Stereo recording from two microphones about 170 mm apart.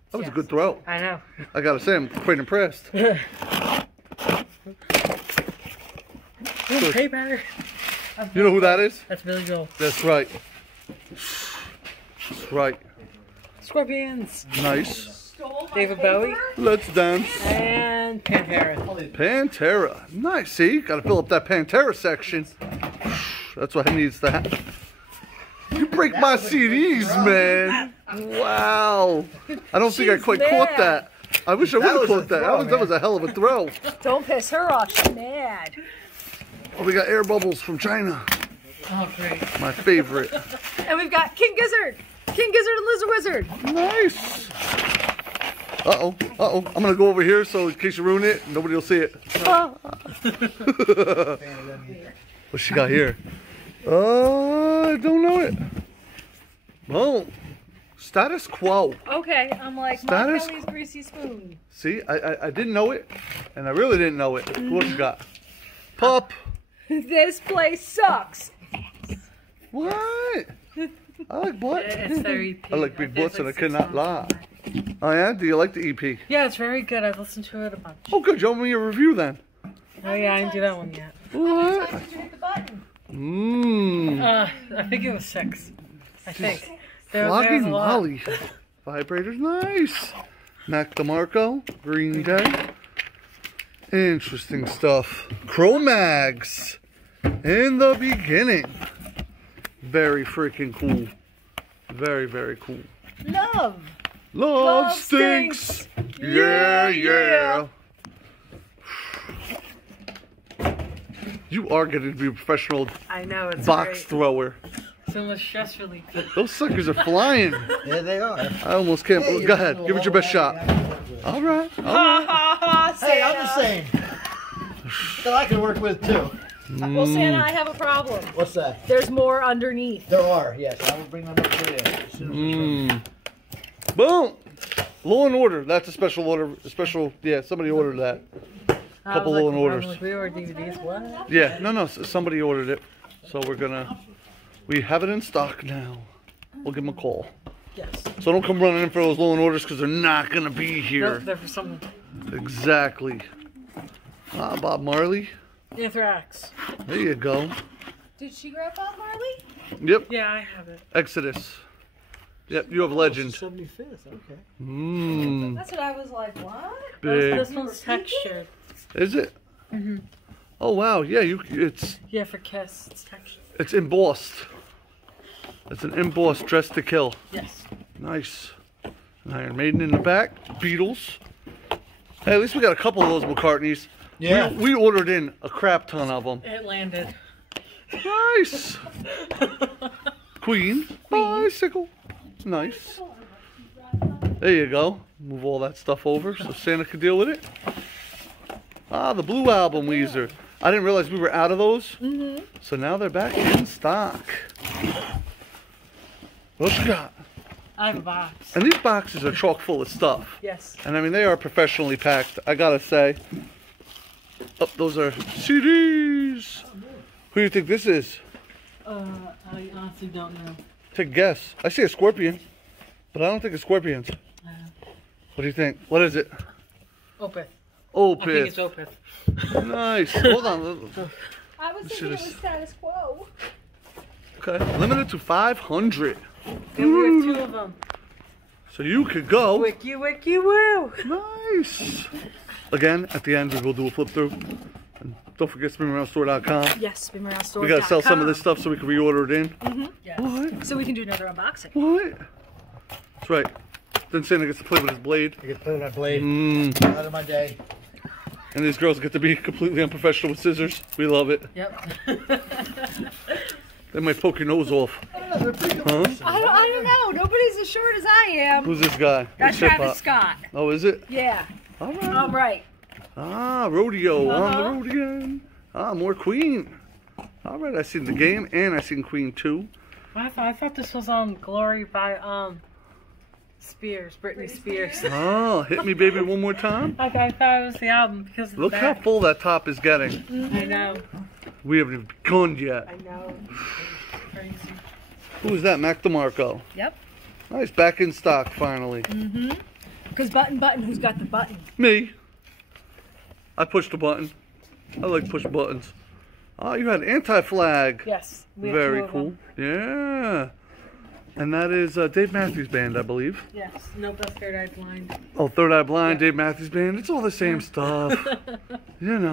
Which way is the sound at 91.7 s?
15° right (ahead or behind).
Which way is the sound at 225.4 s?
10° left (ahead or behind).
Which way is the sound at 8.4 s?
5° left (ahead or behind).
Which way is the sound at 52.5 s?
15° left (ahead or behind).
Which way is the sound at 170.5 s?
5° right (ahead or behind).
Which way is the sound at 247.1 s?
20° left (ahead or behind).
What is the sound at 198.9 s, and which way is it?
Speech, 5° left (ahead or behind).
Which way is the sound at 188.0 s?
Centre (ahead or behind).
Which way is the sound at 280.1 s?
60° left (ahead or behind).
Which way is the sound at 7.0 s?
75° left (ahead or behind).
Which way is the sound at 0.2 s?
5° right (ahead or behind).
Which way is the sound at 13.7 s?
65° left (ahead or behind).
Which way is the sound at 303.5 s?
15° right (ahead or behind).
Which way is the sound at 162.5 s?
5° right (ahead or behind).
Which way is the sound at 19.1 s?
Centre (ahead or behind).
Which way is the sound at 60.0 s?
5° left (ahead or behind).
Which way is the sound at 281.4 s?
35° left (ahead or behind).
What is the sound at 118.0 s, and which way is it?
Speech, 10° left (ahead or behind).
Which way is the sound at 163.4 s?
40° right (ahead or behind).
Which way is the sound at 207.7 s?
40° left (ahead or behind).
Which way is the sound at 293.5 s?
25° right (ahead or behind).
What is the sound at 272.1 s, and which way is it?
Speech, 25° left (ahead or behind).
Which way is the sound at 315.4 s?
10° left (ahead or behind).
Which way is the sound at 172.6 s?
15° left (ahead or behind).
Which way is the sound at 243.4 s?
Centre (ahead or behind).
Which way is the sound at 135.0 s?
5° left (ahead or behind).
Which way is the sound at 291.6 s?
10° right (ahead or behind).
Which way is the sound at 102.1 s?
5° right (ahead or behind).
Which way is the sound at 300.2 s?
45° left (ahead or behind).